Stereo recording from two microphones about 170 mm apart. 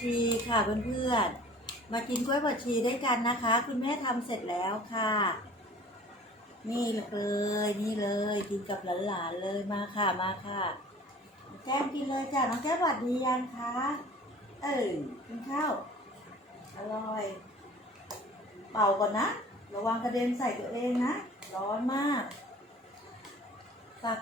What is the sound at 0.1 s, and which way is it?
Speech, 30° left (ahead or behind).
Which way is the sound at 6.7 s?
20° left (ahead or behind).